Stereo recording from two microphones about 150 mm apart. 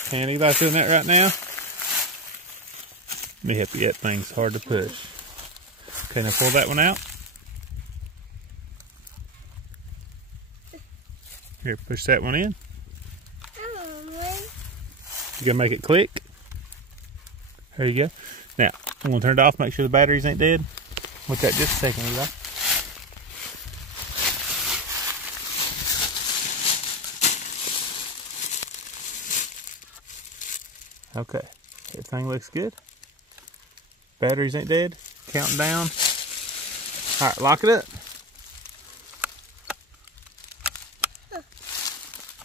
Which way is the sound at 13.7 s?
55° right (ahead or behind).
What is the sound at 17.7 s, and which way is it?
Speech, 40° right (ahead or behind).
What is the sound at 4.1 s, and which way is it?
Speech, 65° right (ahead or behind).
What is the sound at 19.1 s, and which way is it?
Speech, 70° right (ahead or behind).